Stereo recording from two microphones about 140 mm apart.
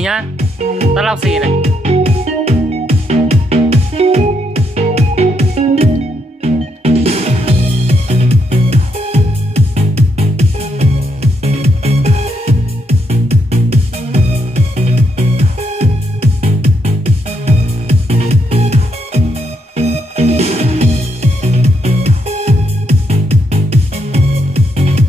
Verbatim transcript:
nhá. Ta lau xì này.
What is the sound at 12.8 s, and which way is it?
Music, 50° right (ahead or behind).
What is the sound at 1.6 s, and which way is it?
Music, 45° right (ahead or behind).